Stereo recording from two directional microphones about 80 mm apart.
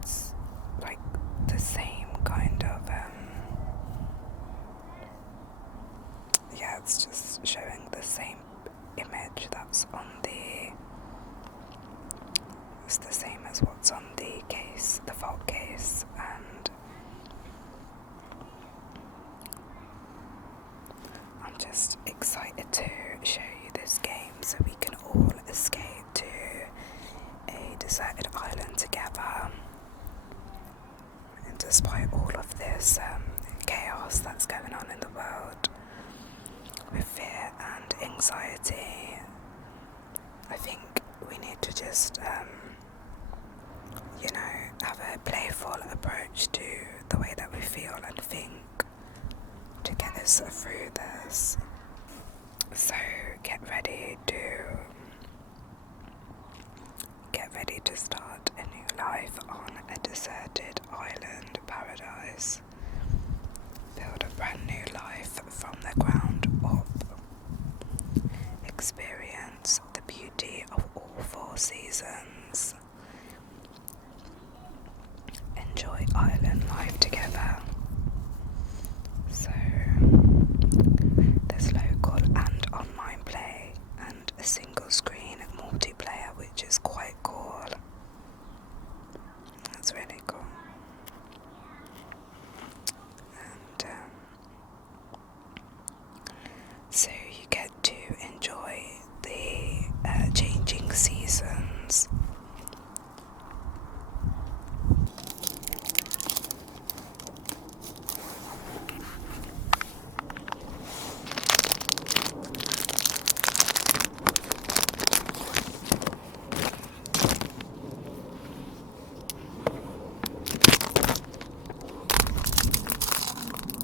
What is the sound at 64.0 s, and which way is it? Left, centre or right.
Whispering, centre.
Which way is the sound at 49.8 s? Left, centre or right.
Left.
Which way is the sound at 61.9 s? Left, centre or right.
Centre.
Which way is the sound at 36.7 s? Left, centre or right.
Left.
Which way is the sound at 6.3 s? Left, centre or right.
Left.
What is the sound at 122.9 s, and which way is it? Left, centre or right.
Crushing, left.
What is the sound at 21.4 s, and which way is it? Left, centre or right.
Whispering, left.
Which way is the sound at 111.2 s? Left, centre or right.
Centre.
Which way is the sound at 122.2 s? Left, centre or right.
Left.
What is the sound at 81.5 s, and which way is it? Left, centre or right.
Whispering, centre.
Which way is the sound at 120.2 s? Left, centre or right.
Centre.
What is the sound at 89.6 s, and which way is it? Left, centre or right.
Whispering, centre.